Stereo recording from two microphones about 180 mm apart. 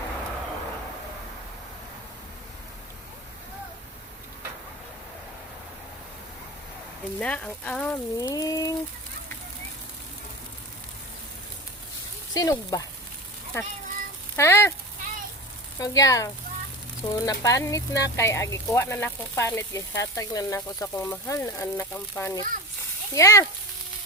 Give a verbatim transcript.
Yan na ang aming sinog ba? Ha? Ha? Huwag yan. So, napanit na kay agi. Kuha na na akong panit. Hatag na na ako sa kong mahal na anak ang panit. Yeah!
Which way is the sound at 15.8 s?
20° left (ahead or behind).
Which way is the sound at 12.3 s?
20° left (ahead or behind).